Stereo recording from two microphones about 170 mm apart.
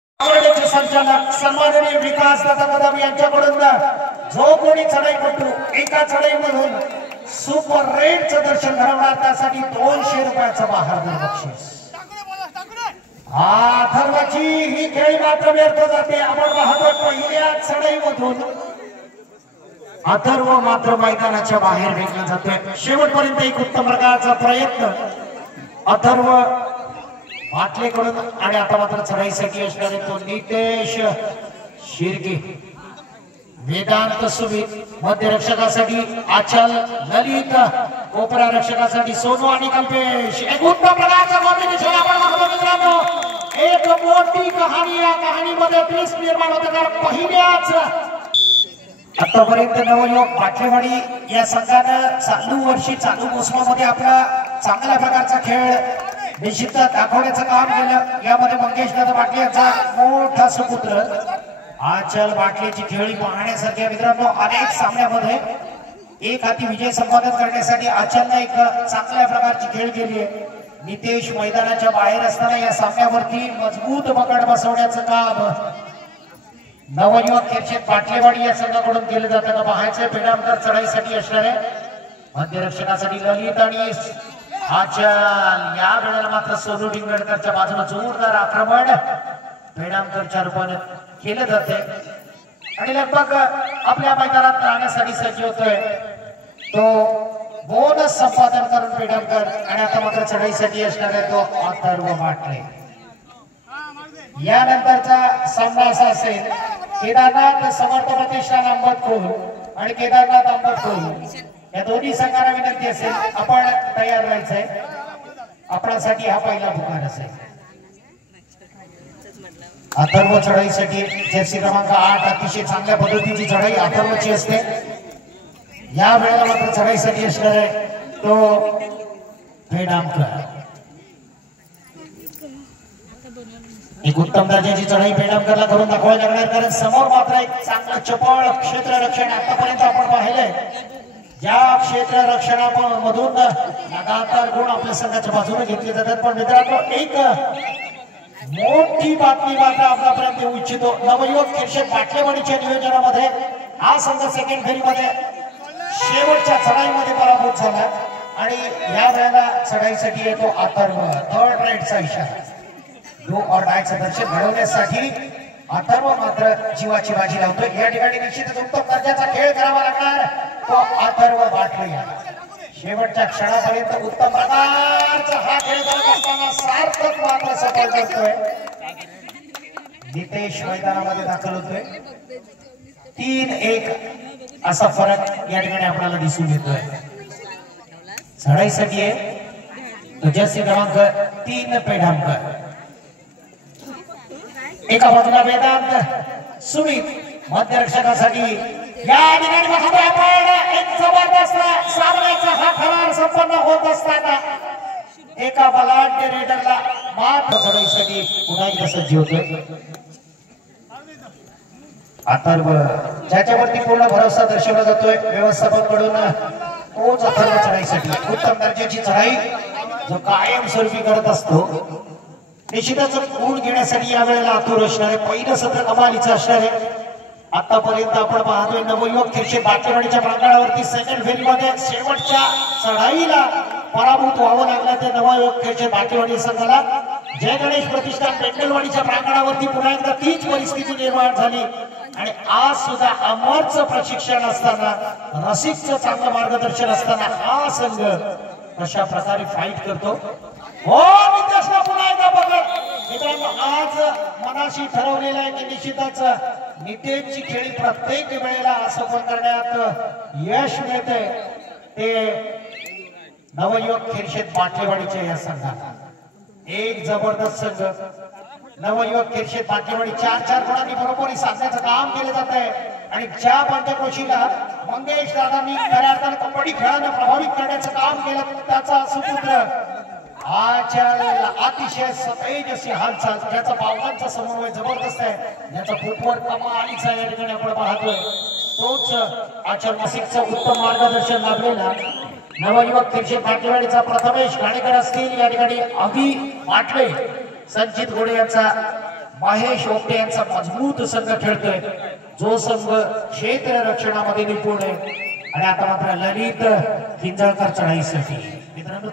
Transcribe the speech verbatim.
संचालक सन्माननीय विकास दादा कदम यांच्याकडून जो कोणी चढाईपटू एका चढाईमधून सुपर रेडचं दर्शन घडवणार त्यासाठी दोनशे रुपयाचं बहादूर बक्षीस। हा ठरवाची ही खेळी मात्र व्यर्थ जाते। आपण बहादूर पहिल्या चढाईमधून अथर्व मात्र मैदानाच्या बाहेर फेकला जातोय। शेवटपर्यंत एक उत्तम प्रकारचा प्रयत्न अथर्व माटलेकडून आणि आता मात्र चढाईसाठी असणारे तो नितेश शिर्के वेदांत सुमित मध्यरक्षकासाठी आचल ललित कोपरा रक्षकासाठी सोनू आणि कल्पेश। एक उत्तम प्रकारचा कॉम्बिनेशन आपण बघतो मित्रांनो। एक मोठी कहाणी या कहाणीमध्ये ट्विस्ट निर्माण होते कारण पहिल्याच आतापर्यंत नवयुवक बाटलेवाडी या संघानं चालू वर्षी चालू मोसमामध्ये आपला चांगल्या प्रकारचा खेळ निश्चित दाखवण्याचं काम केलं। यामध्ये मंगेश दादा बाटले यांचा मोठा सुपुत्र आचल बाटलेची खेळी पाहण्यासारखी मित्रांनो। अनेक सामन्यामध्ये एक हाती विजय संपादन करण्यासाठी आचलने एक चांगल्या प्रकारची खेळ केली आहे। नितेश मैदानाच्या बाहेर असताना या सामन्यावरती मजबूत पकड बसवण्याचं काम नवयुवक खेळचे बाटलेवाडी या संघाकडून केलं जातं। पाहायचे पेडामकर चढाईसाठी असणारे मध्यरक्षकासाठी ललित आणि आचल। या वेळेला मात्र सोनू डिंगडकरच्या बाजूने जोरदार आक्रमण पेडामकरच्या रूपाने केले जाते आणि लगभग आपल्या मैदानात राहण्यासाठी सज्ज होतोय तो बोनस संपादन करून पेडामकर आणि आता मात्र चढाईसाठी असणारे तो अथर्व बाटले। यानंतरचा सामना असा असेल केदारनाथ समर्थ प्रतिष्ठान अंबरखोल आणि केदारनाथ अंबरखोल या दोन्ही संघांना विनंती असेल आपण तयार राहायचंय। आपल्यासाठी हा पहिला पुकार असेल। अथर्व चढाईसाठी जर्सी क्रमांक आठ अतिशय चांगल्या पद्धतीची चढाई अथर्वची असते। या वेळेला मात्र चढाईसाठी असणार आहे तो पेडामकर। एक उत्तम दर्जाची चढाई पेडामकरला करून दाखवायला लागणार कारण समोर मात्र एक चांगलं चपळ क्षेत्ररक्षण आतापर्यंत आपण पाहिलंय। या क्षेत्ररक्षणामधून लगातार गुण आपल्या संघाच्या बाजूने घेतले जातात। पण मित्रांनो एक मोठी बातमी मात्र आपल्यापर्यंत येऊ इच्छितो। नवयुवक खेळचे बाटलेवाडीच्या नियोजनामध्ये हा संघ सेकंड फेरीमध्ये शेवटच्या चढाईमध्ये पराभूत झाला आणि या वेळेला चढाईसाठी येतो अथर्व। थर्ड रेडचा इशारा। डू और डाय दर्शक घडवण्यासाठी अथर्व मात्र जीवाची बाजी लावतोय। या ठिकाणी निश्चितच उत्तम दर्जाचा खेळ करावा लागणार तो अथर्व बाटले। शेवटच्या क्षणापर्यंत उत्तम प्रकारचा हा खेळ करत असताना सार्थक मात्र सफल करतोय। नितेश मैदानामध्ये दाखल होतोय। तीन एक असा फरक या ठिकाणी आपल्याला दिसून येतोय। चढाईसाठी आहे तो जर्सी क्रमांक तीन पेढांकर। एका बाजूला वेदांत सुमित मध्यरक्षकासाठी या ठिकाणी आपण एक जबरदस्त सामन्याचा हा खरार संपन्न होत असताना एका बलाढ्य रेडरला मात चढवण्यासाठी पुन्हा एकदा सज्ज होतोय। अथर्व ज्याच्यावरती पूर्ण भरोसा दर्शवला जातोय व्यवस्थापकाकडून तोच अथर्व चढाईसाठी उत्तम दर्जाची चढाई जो कायमस्वरूपी करत असतो। निश्चितच गुण घेण्यासाठी या वेळेला आतुर असणार आहे। पहिलं सत्र कमालीचं असणार आहे। आतापर्यंत आपण पाहतोय नवयुवक तीरशे बाटलेवाडीच्या प्रांगणावरती सेकंड फेरीमध्ये शेवटच्या चढाईला पराभूत व्हावं लागलं ते नवयुवक तीरशे बाटलेवाडी संघाला। जय गणेश प्रतिष्ठान पेंडलवाडीच्या प्रांगणावरती पुन्हा एकदा तीच परिस्थिती निर्माण झाली आणि आज सुद्धा अमरचं प्रशिक्षण असताना रसिकचं चांगलं मार्गदर्शन असताना हा संघ कशा प्रकारे फाईट करतो। हो मित्रांनो पुन्हा एकदा बघा मित्रांनो आज मनाशी ठरवलेलं आहे की निश्चितच नितेशची खेळी प्रत्येक वेळेला सफल करण्यात यश मिळते ते नवयुवक खिरशेत बाटलेवाडीच्या या संघाला। एक जबरदस्त संघ नवयुवक खिरशेत बाटलेवाडी चार चार गुणांनी बरोबरी साधण्याचं काम केलं जात आहे आणि ज्या पंचक्रोशीला मंगेश दादांनी खऱ्या अर्थाने कबड्डी खेळानं प्रभावित करण्याचं काम केलं त्याचा सुपुत्र आजच्या अतिशय सतेज अशी हालचाल त्याचा पावलांचा समन्वय जबरदस्त आहे। याचा फुटवर्क कमालीचा या ठिकाणी आपण पाहतोय तोच आचरणासिकचं उत्तम मार्गदर्शन लाभलेला नवयुवक खिरशेत बाटलेवाडीचा प्रथमेश घाणेकर असतील। या ठिकाणी अभि पाटले संचित घोडे यांचा महेश ओपटे यांचा मजबूत संघ खेळतोय जो संघ क्षेत्र रक्षणामध्ये निपुण आहे आणि आता मात्र ललित किंजळकर चढाईसाठी मित्रांनो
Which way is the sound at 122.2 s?
35° right (ahead or behind).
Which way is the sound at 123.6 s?
30° right (ahead or behind).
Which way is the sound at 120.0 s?
45° right (ahead or behind).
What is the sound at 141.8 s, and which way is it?
A man's voice, 35° right (ahead or behind).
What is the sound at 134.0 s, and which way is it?
A man's voice, 35° right (ahead or behind).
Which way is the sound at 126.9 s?
35° right (ahead or behind).